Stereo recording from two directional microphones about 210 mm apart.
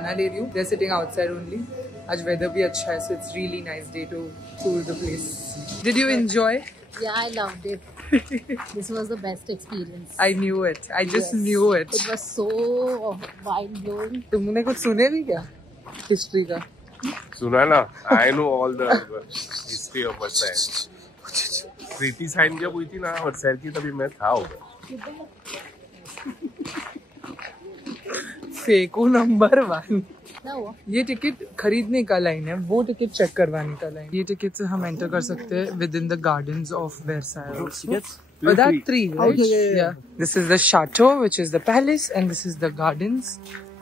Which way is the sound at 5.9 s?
5° left (ahead or behind).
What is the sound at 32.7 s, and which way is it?
Speech, 25° right (ahead or behind).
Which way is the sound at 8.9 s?
20° right (ahead or behind).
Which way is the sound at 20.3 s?
20° right (ahead or behind).